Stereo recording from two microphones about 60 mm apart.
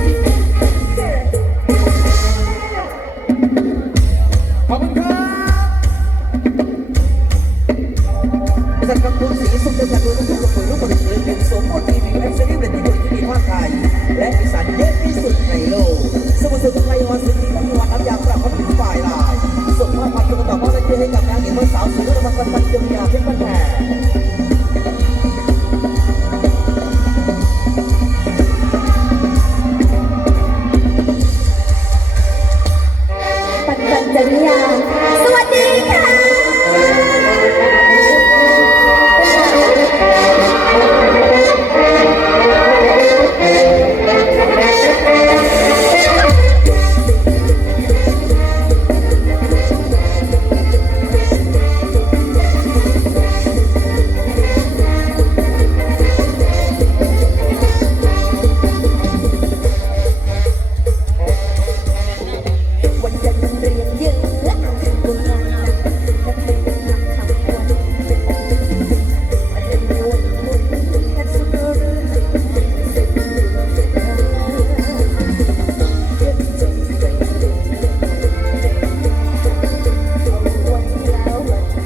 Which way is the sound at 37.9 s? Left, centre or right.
Left.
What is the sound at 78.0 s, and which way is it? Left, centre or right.
Music, right.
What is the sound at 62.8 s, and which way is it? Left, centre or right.
Music, right.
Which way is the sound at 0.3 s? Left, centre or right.
Right.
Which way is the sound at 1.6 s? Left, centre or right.
Right.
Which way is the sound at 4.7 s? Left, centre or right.
Right.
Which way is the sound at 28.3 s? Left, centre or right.
Right.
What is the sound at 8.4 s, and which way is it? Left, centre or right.
Music, right.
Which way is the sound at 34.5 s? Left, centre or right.
Right.